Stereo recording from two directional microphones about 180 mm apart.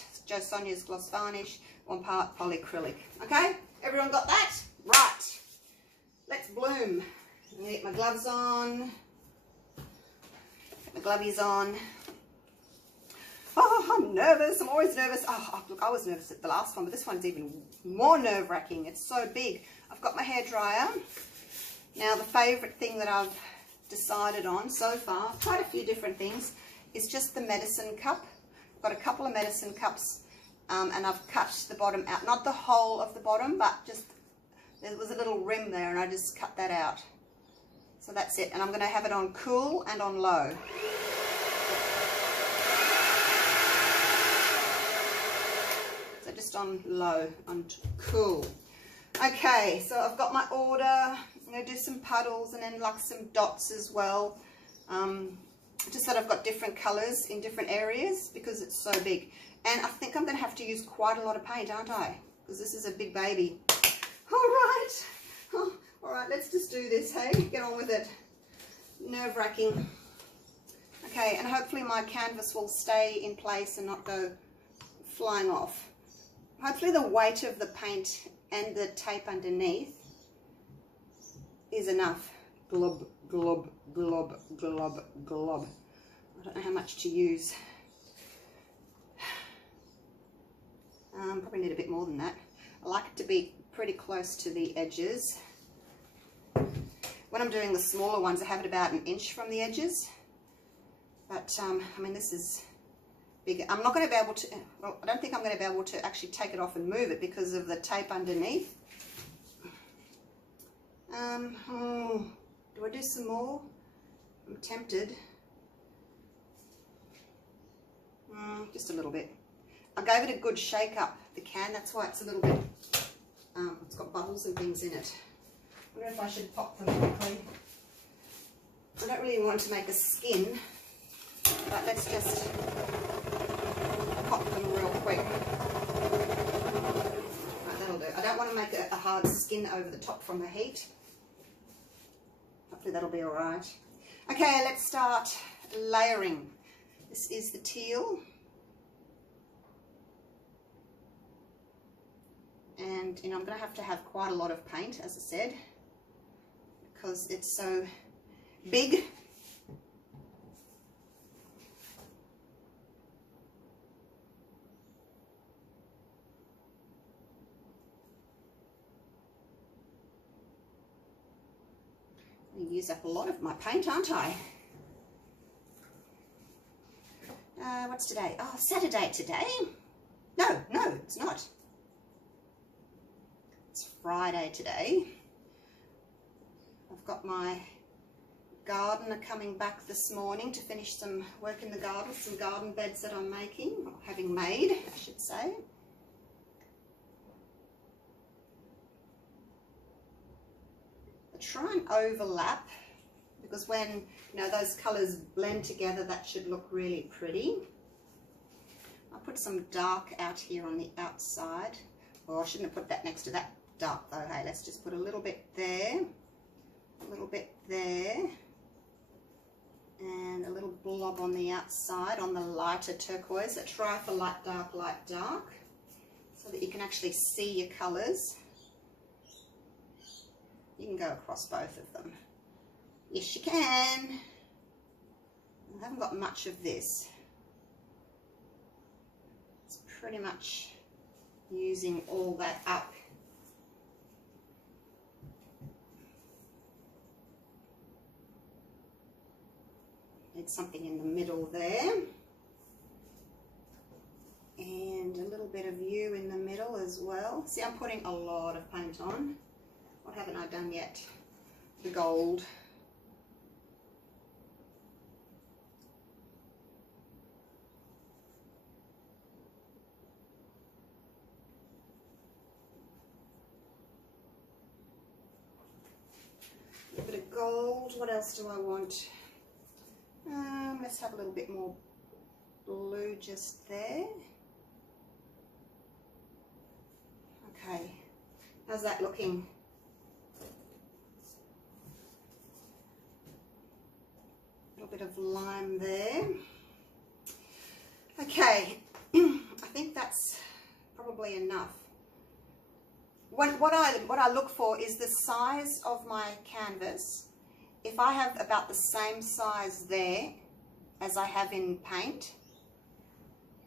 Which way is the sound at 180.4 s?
5° left (ahead or behind).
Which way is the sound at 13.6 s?
Centre (ahead or behind).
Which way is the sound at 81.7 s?
Centre (ahead or behind).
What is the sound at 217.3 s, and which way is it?
Speech, centre (ahead or behind).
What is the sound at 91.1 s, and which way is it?
A woman's voice, centre (ahead or behind).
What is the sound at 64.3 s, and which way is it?
A woman's voice, centre (ahead or behind).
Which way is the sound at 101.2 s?
Centre (ahead or behind).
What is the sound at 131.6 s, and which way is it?
Vehicle, centre (ahead or behind).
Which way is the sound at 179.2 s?
5° left (ahead or behind).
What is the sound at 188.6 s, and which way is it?
Speech, centre (ahead or behind).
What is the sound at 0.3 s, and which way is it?
Speech, centre (ahead or behind).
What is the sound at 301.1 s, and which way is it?
A woman's voice, 10° right (ahead or behind).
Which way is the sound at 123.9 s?
25° left (ahead or behind).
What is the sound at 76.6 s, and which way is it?
A woman's voice, 5° right (ahead or behind).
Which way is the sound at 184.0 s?
5° left (ahead or behind).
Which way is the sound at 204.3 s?
10° right (ahead or behind).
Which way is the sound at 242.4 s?
10° right (ahead or behind).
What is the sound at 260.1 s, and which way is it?
Speech, 10° right (ahead or behind).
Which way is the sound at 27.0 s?
Centre (ahead or behind).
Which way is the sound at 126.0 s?
5° right (ahead or behind).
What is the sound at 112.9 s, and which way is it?
Speech, 15° left (ahead or behind).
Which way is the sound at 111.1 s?
20° left (ahead or behind).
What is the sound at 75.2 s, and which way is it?
A woman's voice, 5° right (ahead or behind).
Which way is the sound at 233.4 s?
Centre (ahead or behind).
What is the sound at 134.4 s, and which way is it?
Vehicle, 5° right (ahead or behind).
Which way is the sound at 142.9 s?
5° right (ahead or behind).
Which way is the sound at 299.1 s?
5° right (ahead or behind).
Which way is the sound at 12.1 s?
5° left (ahead or behind).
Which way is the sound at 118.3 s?
Centre (ahead or behind).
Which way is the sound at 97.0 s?
5° left (ahead or behind).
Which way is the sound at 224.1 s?
10° right (ahead or behind).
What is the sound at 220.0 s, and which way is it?
Speech, 5° left (ahead or behind).